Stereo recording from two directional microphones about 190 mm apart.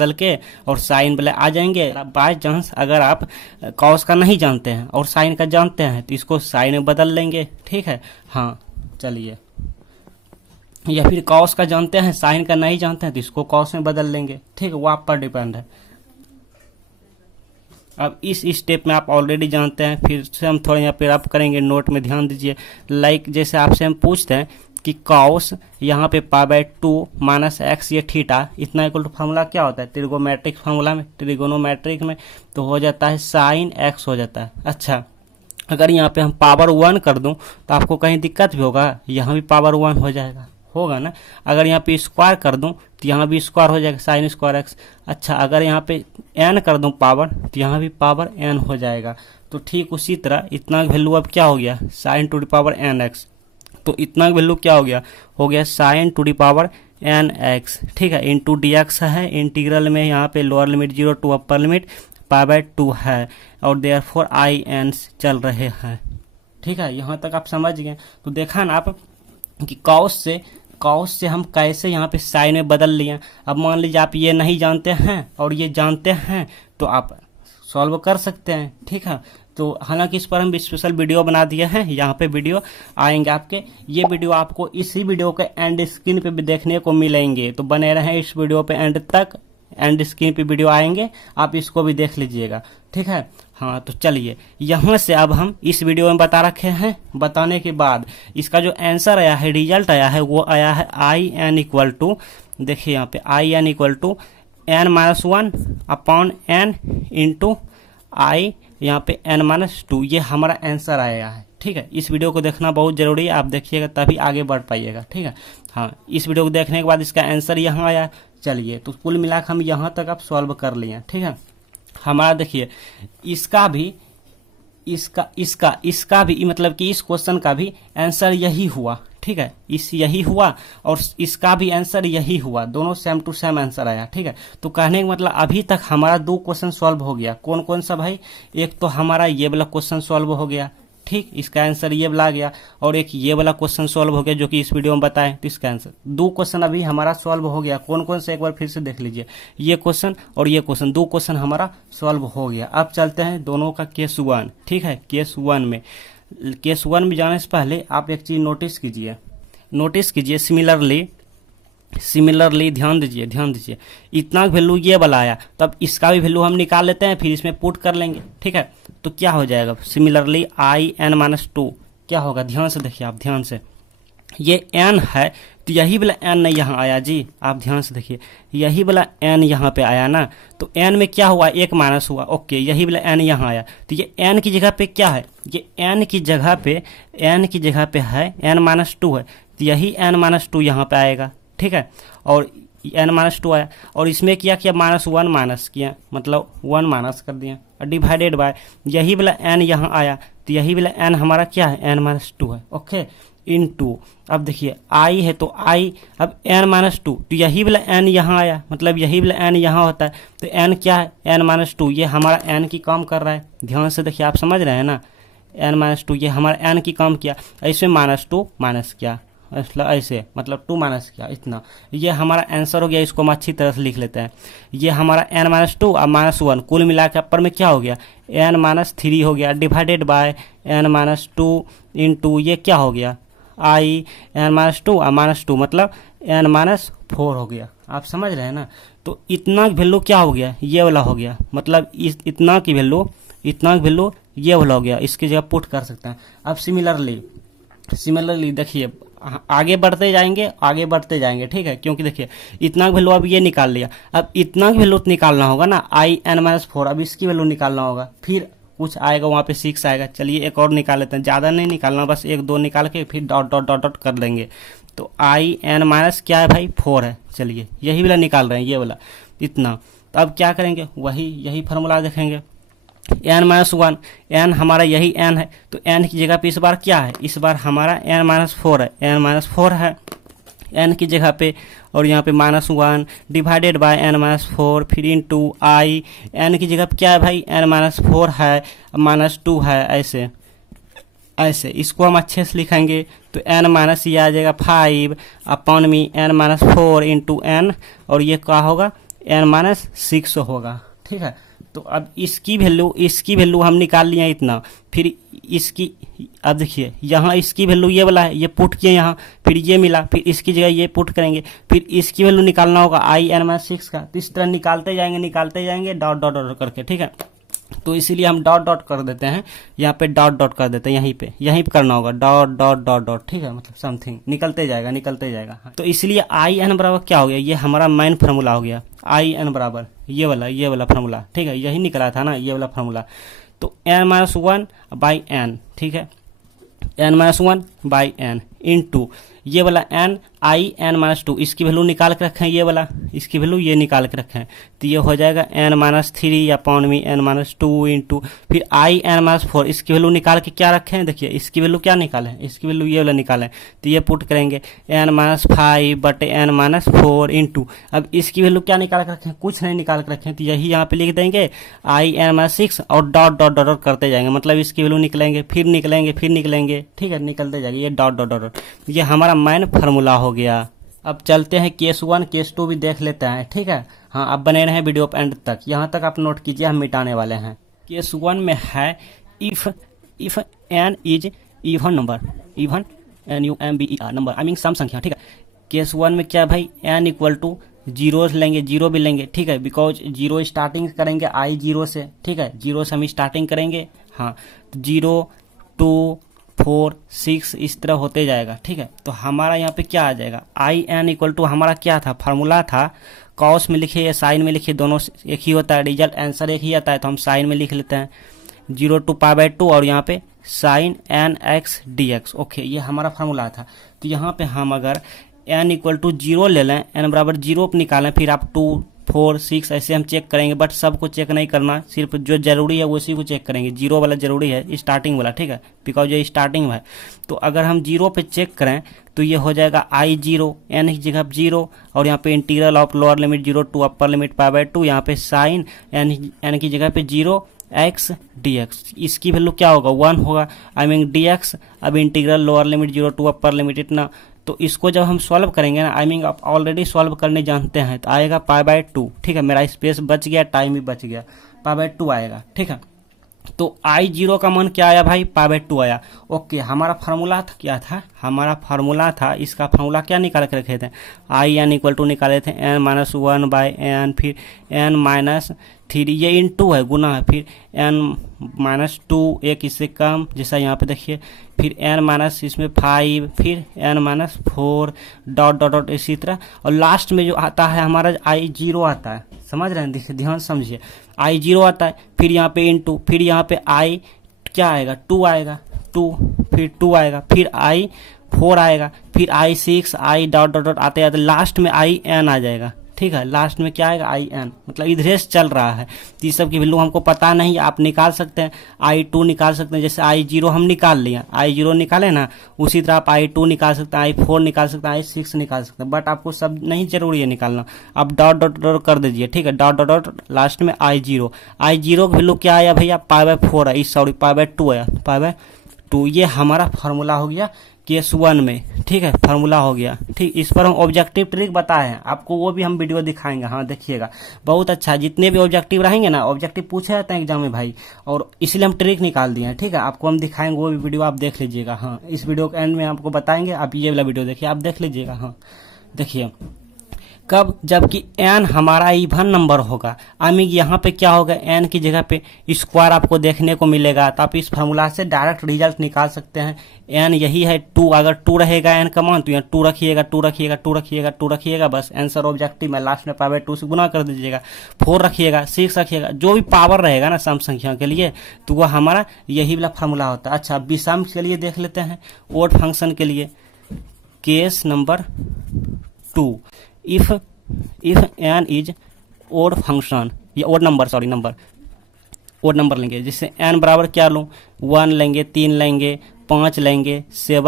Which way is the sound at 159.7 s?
40° right (ahead or behind).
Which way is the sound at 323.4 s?
20° right (ahead or behind).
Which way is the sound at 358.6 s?
25° right (ahead or behind).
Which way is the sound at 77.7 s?
25° right (ahead or behind).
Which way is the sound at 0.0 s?
35° right (ahead or behind).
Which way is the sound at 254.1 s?
40° right (ahead or behind).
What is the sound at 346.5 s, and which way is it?
Speech, 40° right (ahead or behind).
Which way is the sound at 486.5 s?
35° right (ahead or behind).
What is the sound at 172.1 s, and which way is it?
Speech, 25° right (ahead or behind).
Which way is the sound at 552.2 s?
20° right (ahead or behind).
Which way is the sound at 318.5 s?
15° right (ahead or behind).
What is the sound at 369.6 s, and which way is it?
Speech, 40° right (ahead or behind).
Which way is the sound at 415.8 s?
45° right (ahead or behind).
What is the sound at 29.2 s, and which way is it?
Speech, 15° right (ahead or behind).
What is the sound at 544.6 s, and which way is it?
A man's voice, 15° right (ahead or behind).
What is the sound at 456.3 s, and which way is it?
Speech, 20° right (ahead or behind).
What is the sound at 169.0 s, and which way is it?
Speech, 40° right (ahead or behind).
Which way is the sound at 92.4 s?
25° right (ahead or behind).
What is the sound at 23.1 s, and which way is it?
Speech, 40° right (ahead or behind).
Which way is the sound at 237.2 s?
20° right (ahead or behind).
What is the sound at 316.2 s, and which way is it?
Speech, 25° right (ahead or behind).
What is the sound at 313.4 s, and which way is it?
Speech, 20° right (ahead or behind).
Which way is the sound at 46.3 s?
35° right (ahead or behind).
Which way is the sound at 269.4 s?
45° right (ahead or behind).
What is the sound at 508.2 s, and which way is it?
Speech, 40° right (ahead or behind).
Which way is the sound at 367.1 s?
20° right (ahead or behind).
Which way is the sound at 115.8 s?
35° right (ahead or behind).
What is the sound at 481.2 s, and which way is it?
Speech, 35° right (ahead or behind).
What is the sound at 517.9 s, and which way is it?
Speech, 40° right (ahead or behind).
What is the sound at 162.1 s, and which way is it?
Speech, 45° right (ahead or behind).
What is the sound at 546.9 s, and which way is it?
Speech, 35° right (ahead or behind).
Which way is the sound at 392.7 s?
25° right (ahead or behind).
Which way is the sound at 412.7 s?
25° right (ahead or behind).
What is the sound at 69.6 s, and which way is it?
Speech, 35° right (ahead or behind).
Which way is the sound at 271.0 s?
25° right (ahead or behind).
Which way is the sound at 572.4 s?
40° right (ahead or behind).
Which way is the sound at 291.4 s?
35° right (ahead or behind).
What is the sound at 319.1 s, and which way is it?
Speech, 30° right (ahead or behind).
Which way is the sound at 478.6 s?
15° right (ahead or behind).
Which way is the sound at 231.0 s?
40° right (ahead or behind).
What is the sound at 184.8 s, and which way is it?
Speech, 40° right (ahead or behind).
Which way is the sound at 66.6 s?
25° right (ahead or behind).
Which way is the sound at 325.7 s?
40° right (ahead or behind).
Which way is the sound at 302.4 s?
40° right (ahead or behind).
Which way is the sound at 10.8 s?
30° right (ahead or behind).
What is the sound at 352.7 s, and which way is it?
Speech, 40° right (ahead or behind).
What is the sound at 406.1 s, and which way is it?
Speech, 25° right (ahead or behind).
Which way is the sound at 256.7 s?
20° right (ahead or behind).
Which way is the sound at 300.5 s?
20° right (ahead or behind).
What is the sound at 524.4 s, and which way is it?
Speech, 35° right (ahead or behind).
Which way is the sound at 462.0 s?
40° right (ahead or behind).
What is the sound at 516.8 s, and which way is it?
Speech, 20° right (ahead or behind).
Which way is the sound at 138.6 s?
25° right (ahead or behind).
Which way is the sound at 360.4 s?
35° right (ahead or behind).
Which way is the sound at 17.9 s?
35° right (ahead or behind).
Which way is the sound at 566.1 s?
45° right (ahead or behind).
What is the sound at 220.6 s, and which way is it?
A man's voice, 20° right (ahead or behind).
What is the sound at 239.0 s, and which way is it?
Speech, 40° right (ahead or behind).